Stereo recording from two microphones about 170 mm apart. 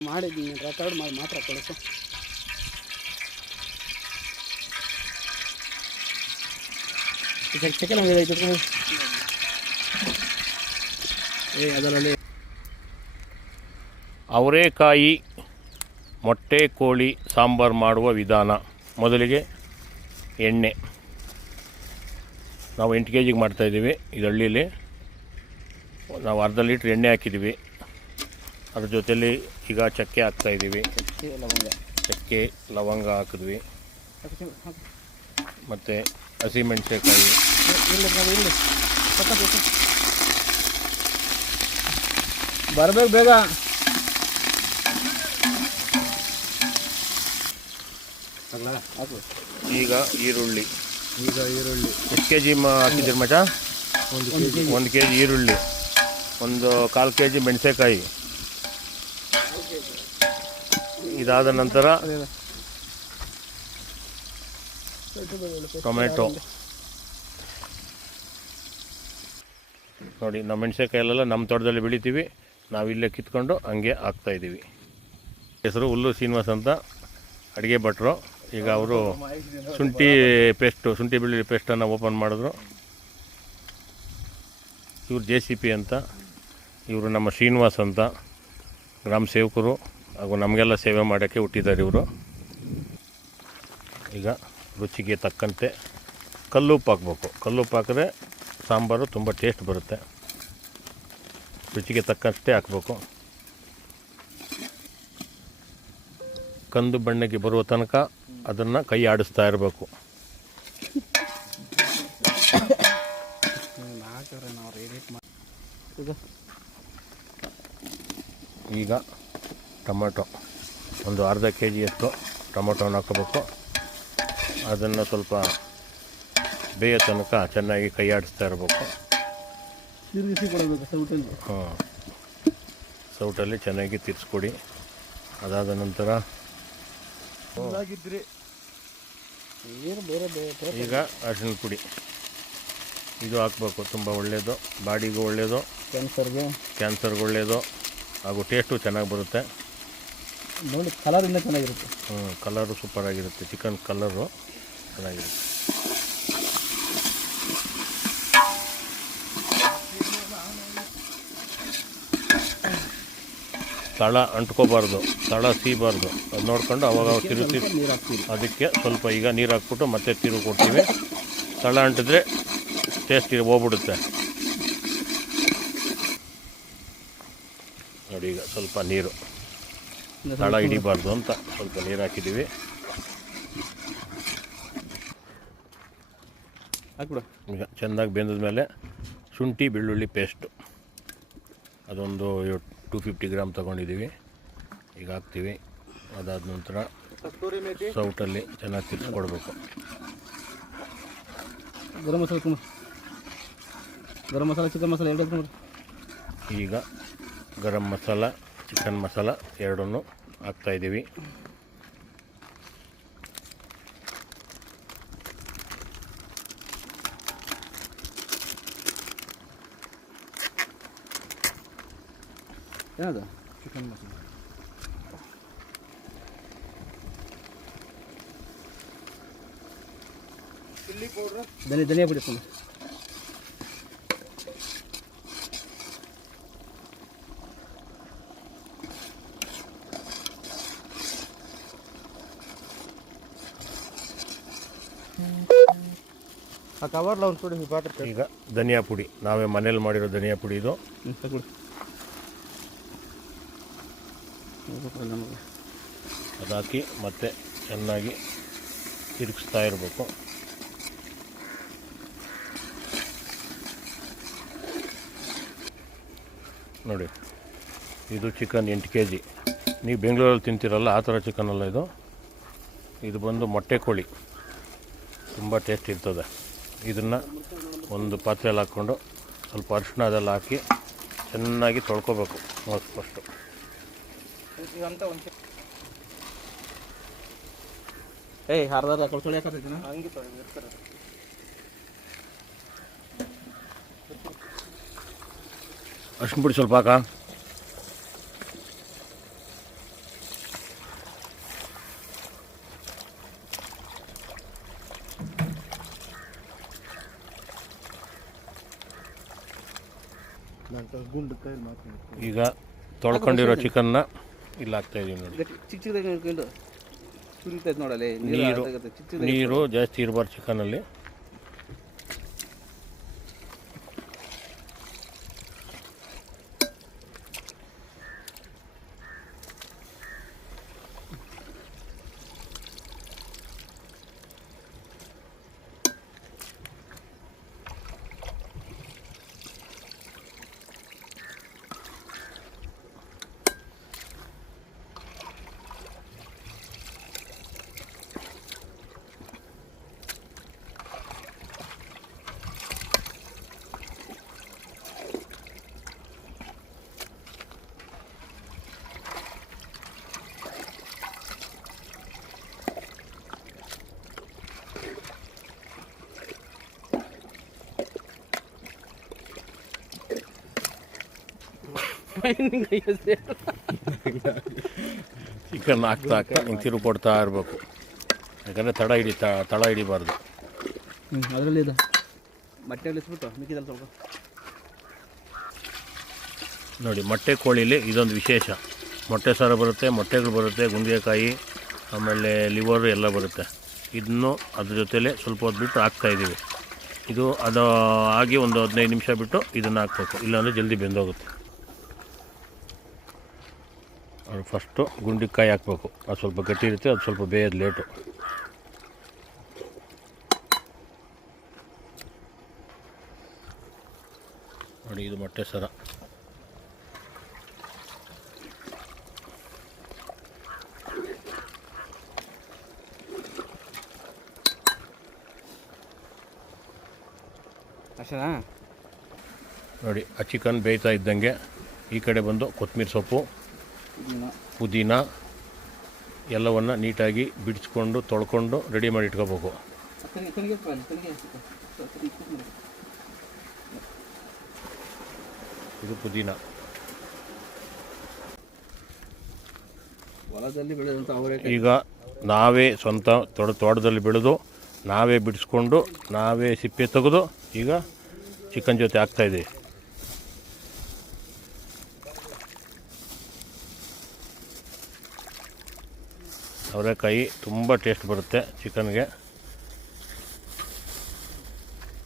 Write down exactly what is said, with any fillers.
ಮಾಡಿದ್ದೀನಿ ರೆಕಾರ್ಡ್ ಮಾಡಿ ಮಾತ್ರ ಕಳಿಸು. ಅದರಲ್ಲಿ ಅವರೆಕಾಯಿ ಮೊಟ್ಟೆ ಕೋಳಿ ಸಾಂಬಾರು ಮಾಡುವ ವಿಧಾನ. ಮೊದಲಿಗೆ ಎಣ್ಣೆ ನಾವು ಎಂಟು ಕೆ ಜಿಗೆ ಮಾಡ್ತಾಯಿದ್ದೀವಿ. ಇದು ಹಳ್ಳಿಲಿ ನಾವು ಅರ್ಧ ಲೀಟ್ರ್ ಎಣ್ಣೆ ಹಾಕಿದ್ದೀವಿ. ಅದ್ರ ಜೊತೆಯಲ್ಲಿ ಈಗ ಚಕ್ಕೆ ಹಾಕ್ತಾಯಿದ್ದೀವಿ. ಲವಂಗ ಚಕ್ಕೆ ಲವಂಗ ಹಾಕಿದ್ವಿ. ಮತ್ತು ಹಸಿಮೆಣಸಿನಕಾಯಿ, ಬರಬೇಕು ಬೇಗ. ಈಗ ಈರುಳ್ಳಿ ಈಗ ಈರುಳ್ಳಿ ಎಷ್ಟು ಕೆ ಜಿ ಹಾಕಿದ್ದೀರಿ ಮಚ? ಒಂದು ಕೆ ಜಿ ಈರುಳ್ಳಿ, ಒಂದು ಕಾಲು ಕೆ ಜಿ ಮೆಣಸೆಕಾಯಿ. ಇದಾದ ನಂತರ ಟೊಮೆಟೊ ನೋಡಿ. ನಮ್ಮ ಮೆಣಸೆಕಾಯಲ್ಲೆಲ್ಲ ನಮ್ಮ ತೋಟದಲ್ಲಿ ಬೆಳಿತೀವಿ. ನಾವಿಲ್ಲೇ ಕಿತ್ಕೊಂಡು ಹಂಗೆ ಹಾಕ್ತಾಯಿದ್ದೀವಿ. ಹೆಸರು ಹುಲ್ಲು ಶ್ರೀನಿವಾಸ್ ಅಂತ, ಅಡುಗೆ ಭಟ್ರು. ಈಗ ಅವರು ಶುಂಠಿ ಪೇಸ್ಟು ಶುಂಠಿ ಬೆಳ್ಳುಳ್ಳಿ ಪೇಸ್ಟನ್ನು ಓಪನ್ ಮಾಡಿದ್ರು. ಇವರು ಜೆ ಸಿ ಪಿ ಅಂತ, ಇವರು ನಮ್ಮ ಶ್ರೀನಿವಾಸ್ ಅಂತ ಗ್ರಾಮ ಸೇವಕರು ಹಾಗೂ ನಮಗೆಲ್ಲ ಸೇವೆ ಮಾಡೋಕ್ಕೆ ಹುಟ್ಟಿದ್ದಾರೆ ಇವರು. ಈಗ ರುಚಿಗೆ ತಕ್ಕಂತೆ ಕಲ್ಲುಪ್ಪು ಹಾಕ್ಬೇಕು. ಕಲ್ಲುಪ್ಪು ಹಾಕಿದ್ರೆ ಸಾಂಬಾರು ತುಂಬ ಟೇಸ್ಟ್ ಬರುತ್ತೆ. ರುಚಿಗೆ ತಕ್ಕಂತೆ ಹಾಕಬೇಕು. ಕಂದು ಬಣ್ಣಕ್ಕೆ ಬರುವ ತನಕ ಅದನ್ನು ಕೈ ಆಡಿಸ್ತಾ ಇರಬೇಕು. ಈಗ ಟೊಮೆಟೊ ಒಂದು ಅರ್ಧ ಕೆ ಜಿಯಷ್ಟು ಟೊಮೆಟೊನ ಹಾಕೋಬೇಕು. ಅದನ್ನು ಸ್ವಲ್ಪ ಬೇಯೋ ತನಕ ಚೆನ್ನಾಗಿ ಕೈ ಆಡಿಸ್ತಾ ಇರಬೇಕು. ಹಾಂ, ಸೌಟಲ್ಲಿ ಚೆನ್ನಾಗಿ ತಿರ್ಸ್ಕೊಡಿ. ಅದಾದ ನಂತರ ಈಗ ಅರಿಶಿನ ಪುಡಿ ಇದು ಹಾಕಬೇಕು. ತುಂಬ ಒಳ್ಳೆಯದು, ಬಾಡಿಗೂ ಒಳ್ಳೆಯದು, ಕ್ಯಾನ್ಸರ್ಗೆ ಕ್ಯಾನ್ಸರ್ಗೆ ಒಳ್ಳೆಯದು ಹಾಗೂ ಟೇಸ್ಟು ಚೆನ್ನಾಗಿ ಬರುತ್ತೆ. ನೋಡಿ ಕಲರಿಂದ ಚೆನ್ನಾಗಿರುತ್ತೆ. ಹ್ಞೂ, ಕಲರು ಸೂಪರಾಗಿರುತ್ತೆ. ಚಿಕನ್ ಕಲರು ಚೆನ್ನಾಗಿರುತ್ತೆ. ತಳ ಅಂಟ್ಕೋಬಾರ್ದು, ತಳ ಸೀಬಾರ್ದು. ಅದು ನೋಡ್ಕೊಂಡು ಅವಾಗ ತಿರುಗಿ ಅದಕ್ಕೆ ಸ್ವಲ್ಪ ಈಗ ನೀರು ಹಾಕ್ಬಿಟ್ಟು ಮತ್ತೆ ತಿರುಗಿ ಕೊಡ್ತೀವಿ. ತಳ ಅಂಟಿದ್ರೆ ಟೇಸ್ಟ್ ಹೋಗ್ಬಿಡುತ್ತೆ. ನೋಡಿ ಈಗ ಸ್ವಲ್ಪ ನೀರು, ತಳ ಹಿಡಿಬಾರ್ದು ಅಂತ ಸ್ವಲ್ಪ ನೀರು ಹಾಕಿದ್ದೀವಿ. ಈಗ ಚೆಂದಾಗಿ ಬೆಂದ ಮೇಲೆ ಶುಂಠಿ ಬೆಳ್ಳುಳ್ಳಿ ಪೇಸ್ಟು ಅದೊಂದು ಟೂ ಫಿಫ್ಟಿ ಗ್ರಾಮ್ ತೊಗೊಂಡಿದ್ದೀವಿ. ಈಗ ಹಾಕ್ತೀವಿ. ಅದಾದ ನಂತರ ಸೌಟಲ್ಲಿ ಚೆನ್ನಾಗಿ ತಿರ್ಸ್ಕೊಡ್ಬೇಕು. ಗರಂ ಮಸಾಲೆ ಗರಂ ಮಸಾಲ ಚಿಕನ್ ಮಸಾಲ ಎರಡು. ಈಗ ಗರಂ ಮಸಾಲ ಚಿಕನ್ ಮಸಾಲ ಎರಡನ್ನೂ ಹಾಕ್ತಾಯಿದ್ದೀವಿ. ಏನದು ಚಿಕನ್ ಮಸಾಲ ಚಿಲ್ಲಿ ಪೌಡರ್ ಧನಿಯಾ ಧನಿಯಾ ಪುಡಿ ಆ ಕವರ್ಲ ಒಂದು ಕೊಡಿ ಪಾತ್ರೆ. ಈಗ ಧನಿಯಾ ಪುಡಿ, ನಾವೇ ಮನೇಲಿ ಮಾಡಿರೋ ಧನಿಯಾ ಪುಡಿ ಇದು. ಅದು ಹಾಕಿ ಮತ್ತೆ ಚೆನ್ನಾಗಿ ತಿರುಗಿಸ್ತಾ ಇರಬೇಕು. ನೋಡಿ, ಇದು ಚಿಕನ್ ಎಂಟು ಕೆ ಜಿ. ನೀವು ಬೆಂಗಳೂರಲ್ಲಿ ತಿಂತೀರಲ್ಲ ಆ ಥರ ಚಿಕನ್ ಅಲ್ಲ ಇದು. ಇದು ಬಂದು ಮೊಟ್ಟೆ ಕೋಳಿ, ತುಂಬ ಟೇಸ್ಟ್ ಇರ್ತದೆ. ಇದನ್ನು ಒಂದು ಪಾತ್ರೆಯಲ್ಲಿ ಹಾಕ್ಕೊಂಡು ಸ್ವಲ್ಪ ಅರಿಶಿಣ ಅದೆಲ್ಲ ಹಾಕಿ ಚೆನ್ನಾಗಿ ತೊಳ್ಕೊಬೇಕು ಫಸ್ಟು. ಏಯ್ ಅರ್ಧ ಕೊಳ್ಸೊಳಿ ಹಾಕೋದಿದ್ದೀನ ಹಂಗೆ ಇರ್ತಾರೆ. ಅರಿಶಿಣ ಪುಡಿ ಸ್ವಲ್ಪ ಹಾಕ. ಈಗ ತೊಳ್ಕೊಂಡಿರೋ ಚಿಕನ್ನ ಇಲ್ಲಿ ಹಾಕ್ತಾ ಇದೀವಿ ನೋಡಿ. ನೀರು ನೀರು ಜಾಸ್ತಿ ಇರಬಾರ್ದು ಚಿಕನಲ್ಲಿ. ಚಿಕನ್ ಹಾಕ್ತಾ ಹಾಕ್ತಾ ಹಿಂಗೆ ತಿರು ಕೊಡ್ತಾ ಇರಬೇಕು, ಯಾಕಂದರೆ ತಡ ಹಿಡಿ ತಳ ಹಿಡಿಬಾರ್ದು. ಅದರಲ್ಲಿ ಇದೆ ಮೊಟ್ಟೆ ಇಳಿಸ್ಬಿಟ್ಟು ಮಿಕ್ಕಿದಲ್ಲಿ ಸ್ವಲ್ಪ ನೋಡಿ. ಮೊಟ್ಟೆ ಕೋಳಿಲಿ ಇದೊಂದು ವಿಶೇಷ. ಮೊಟ್ಟೆ ಸಾರು ಬರುತ್ತೆ, ಮೊಟ್ಟೆಗಳು ಬರುತ್ತೆ, ಗುಂಡಿಗೆಕಾಯಿ, ಆಮೇಲೆ ಲಿವರ್ ಎಲ್ಲ ಬರುತ್ತೆ. ಇದನ್ನು ಅದ್ರ ಜೊತೆಲೇ ಸ್ವಲ್ಪ ಹೊತ್ತು ಬಿಟ್ಟು ಹಾಕ್ತಾಯಿದ್ದೀವಿ. ಇದು ಅದು ಆಗಿ ಒಂದು ಹದಿನೈದು ನಿಮಿಷ ಬಿಟ್ಟು ಇದನ್ನು ಹಾಕ್ಬೇಕು, ಇಲ್ಲಾಂದರೆ ಜಲ್ದಿ ಬೆಂದೋಗುತ್ತೆ. ಅದು ಫಸ್ಟು ಗುಂಡಿಕಾಯಿ ಹಾಕಬೇಕು, ಅದು ಸ್ವಲ್ಪ ಗಟ್ಟಿ ಇರುತ್ತೆ, ಅದು ಸ್ವಲ್ಪ ಬೇಯೋದು ಲೇಟು. ನೋಡಿ, ಇದು ಮೊಟ್ಟೆ ಸರ. ನೋಡಿ, ಆ ಚಿಕನ್ ಬೇಯ್ತಾ ಇದ್ದಂಗೆ ಈ ಕಡೆ ಬಂದು ಕೊತ್ತಂಬರಿ ಸೊಪ್ಪು, ಪುದೀನ ಎಲ್ಲವನ್ನು ನೀಟಾಗಿ ಬಿಡಿಸ್ಕೊಂಡು ತೊಳ್ಕೊಂಡು ರೆಡಿ ಮಾಡಿ ಇಟ್ಕೋಬೇಕು. ಇದು ಪುದೀನ. ಈಗ ನಾವೇ ಸ್ವಂತ ತೋಟ ತೋಟದಲ್ಲಿ ಬೆಳೆದು ನಾವೇ ಬಿಡಿಸ್ಕೊಂಡು ನಾವೇ ಸಿಪ್ಪೆ ತೆಗೆದು ಈಗ ಚಿಕನ್ ಜೊತೆ ಹಾಕ್ತಾಯಿದ್ದೀವಿ. ಅವರೆಕಾಯಿ ತುಂಬ ಟೇಸ್ಟ್ ಬರುತ್ತೆ ಚಿಕನ್ಗೆ.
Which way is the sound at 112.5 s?
40° left (ahead or behind).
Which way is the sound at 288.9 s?
40° left (ahead or behind).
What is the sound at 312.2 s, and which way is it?
Speech, 5° right (ahead or behind).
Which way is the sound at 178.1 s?
5° right (ahead or behind).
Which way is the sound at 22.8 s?
5° right (ahead or behind).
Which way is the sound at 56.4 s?
20° right (ahead or behind).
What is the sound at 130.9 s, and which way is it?
Speech, 55° left (ahead or behind).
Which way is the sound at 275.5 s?
5° left (ahead or behind).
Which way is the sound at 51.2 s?
20° left (ahead or behind).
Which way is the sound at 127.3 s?
15° right (ahead or behind).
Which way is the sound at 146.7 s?
5° right (ahead or behind).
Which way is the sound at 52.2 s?
20° right (ahead or behind).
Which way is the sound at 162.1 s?
15° left (ahead or behind).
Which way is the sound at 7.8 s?
45° left (ahead or behind).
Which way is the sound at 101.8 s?
5° right (ahead or behind).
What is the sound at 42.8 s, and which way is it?
Frying, 25° left (ahead or behind).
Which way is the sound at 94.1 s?
5° right (ahead or behind).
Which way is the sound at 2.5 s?
Centre (ahead or behind).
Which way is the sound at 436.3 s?
Centre (ahead or behind).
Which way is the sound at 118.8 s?
20° right (ahead or behind).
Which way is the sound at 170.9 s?
25° left (ahead or behind).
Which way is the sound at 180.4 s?
5° right (ahead or behind).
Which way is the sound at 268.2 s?
10° left (ahead or behind).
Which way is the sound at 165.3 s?
5° right (ahead or behind).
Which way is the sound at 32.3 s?
25° right (ahead or behind).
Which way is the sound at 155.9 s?
25° left (ahead or behind).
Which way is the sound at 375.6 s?
Centre (ahead or behind).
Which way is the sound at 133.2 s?
10° right (ahead or behind).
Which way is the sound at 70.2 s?
5° right (ahead or behind).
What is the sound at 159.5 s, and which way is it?
Stir, 20° left (ahead or behind).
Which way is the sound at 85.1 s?
5° right (ahead or behind).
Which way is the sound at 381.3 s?
65° left (ahead or behind).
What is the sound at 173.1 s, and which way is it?
Speech, 5° right (ahead or behind).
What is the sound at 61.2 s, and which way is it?
Speech, 15° right (ahead or behind).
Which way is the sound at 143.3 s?
15° right (ahead or behind).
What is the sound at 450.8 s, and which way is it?
Speech, 60° left (ahead or behind).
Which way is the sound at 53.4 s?
20° left (ahead or behind).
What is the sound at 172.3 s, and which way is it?
Rub, 15° left (ahead or behind).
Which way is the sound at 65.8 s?
20° right (ahead or behind).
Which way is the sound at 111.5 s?
15° left (ahead or behind).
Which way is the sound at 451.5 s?
5° right (ahead or behind).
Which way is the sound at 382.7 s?
5° left (ahead or behind).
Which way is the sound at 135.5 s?
15° right (ahead or behind).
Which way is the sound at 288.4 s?
10° left (ahead or behind).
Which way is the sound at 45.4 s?
10° left (ahead or behind).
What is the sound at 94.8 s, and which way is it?
Speech, centre (ahead or behind).